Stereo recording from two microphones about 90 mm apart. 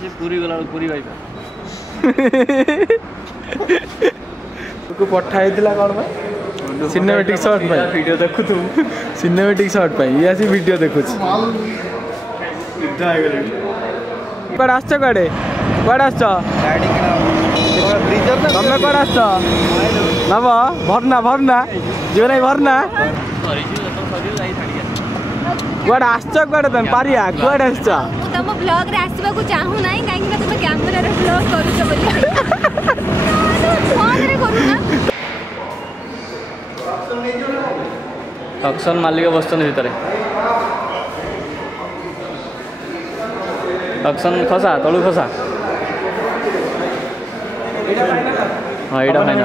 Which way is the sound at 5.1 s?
Centre (ahead or behind).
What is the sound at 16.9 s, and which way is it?
Vehicle, 15° right (ahead or behind).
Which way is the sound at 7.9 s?
25° left (ahead or behind).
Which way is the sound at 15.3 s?
10° right (ahead or behind).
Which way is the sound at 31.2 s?
20° right (ahead or behind).